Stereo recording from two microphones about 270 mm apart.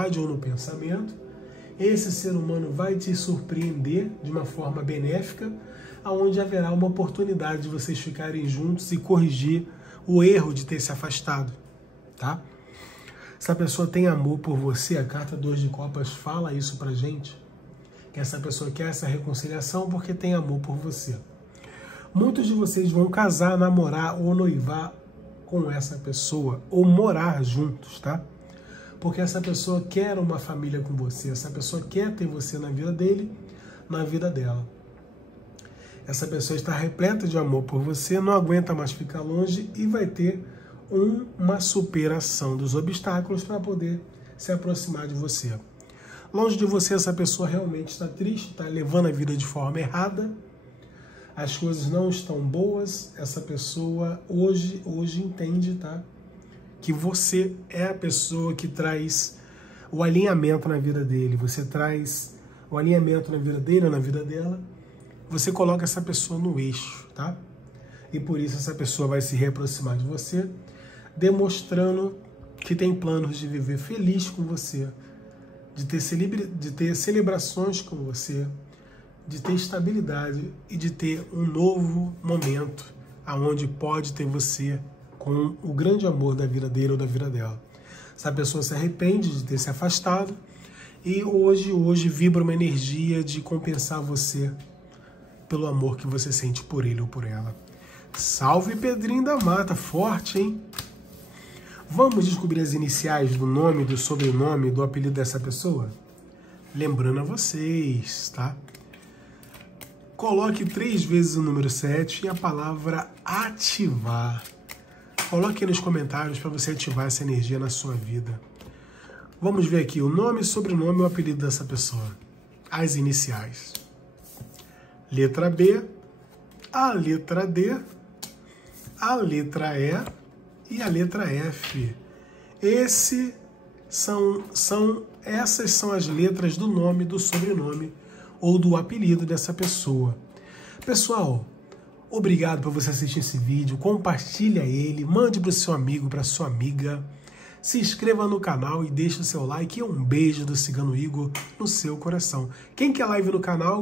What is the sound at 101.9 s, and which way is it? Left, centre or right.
A man's voice, centre.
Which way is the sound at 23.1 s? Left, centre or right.
Centre.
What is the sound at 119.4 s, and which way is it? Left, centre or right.
A man's voice, centre.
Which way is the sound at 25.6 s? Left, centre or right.
Centre.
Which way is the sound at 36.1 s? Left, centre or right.
Centre.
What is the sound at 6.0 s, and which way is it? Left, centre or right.
A man's voice, centre.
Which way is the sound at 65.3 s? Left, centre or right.
Centre.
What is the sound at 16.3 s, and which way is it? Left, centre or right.
Speech, centre.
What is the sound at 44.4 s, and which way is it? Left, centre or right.
A man's voice, centre.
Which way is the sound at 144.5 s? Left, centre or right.
Centre.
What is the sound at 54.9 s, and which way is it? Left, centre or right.
Speech, centre.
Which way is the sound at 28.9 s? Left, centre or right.
Centre.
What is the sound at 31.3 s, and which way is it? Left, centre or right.
Speech, centre.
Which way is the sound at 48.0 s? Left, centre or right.
Centre.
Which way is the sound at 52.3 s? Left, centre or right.
Centre.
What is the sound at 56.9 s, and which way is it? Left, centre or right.
A man's voice, centre.